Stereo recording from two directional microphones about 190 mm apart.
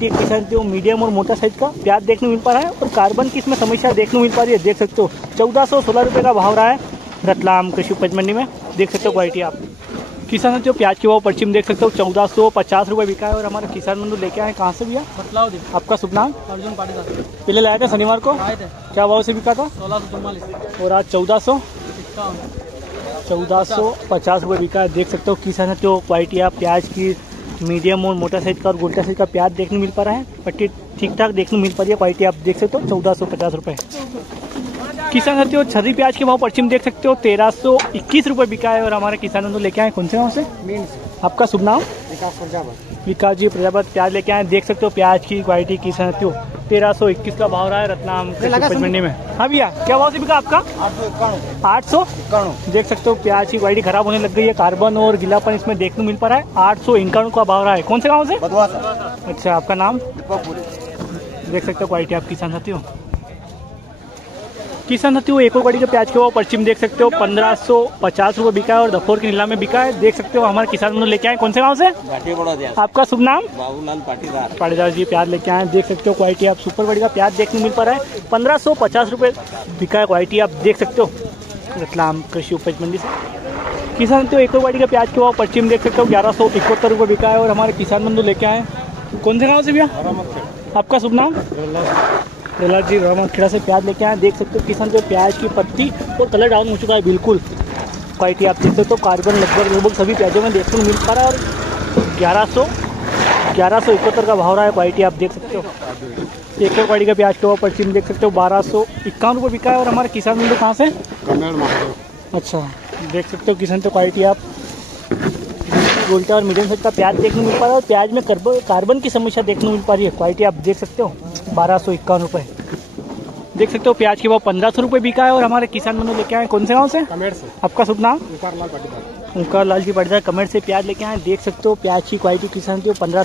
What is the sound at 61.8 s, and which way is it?
Speech, 10° right (ahead or behind).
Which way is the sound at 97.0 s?
20° right (ahead or behind).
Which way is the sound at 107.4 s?
15° left (ahead or behind).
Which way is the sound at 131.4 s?
20° right (ahead or behind).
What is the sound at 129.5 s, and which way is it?
Speech, 10° right (ahead or behind).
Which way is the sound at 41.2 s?
25° right (ahead or behind).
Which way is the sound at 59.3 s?
15° right (ahead or behind).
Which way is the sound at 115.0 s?
80° right.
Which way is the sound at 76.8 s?
20° right (ahead or behind).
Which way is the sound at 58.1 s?
15° right (ahead or behind).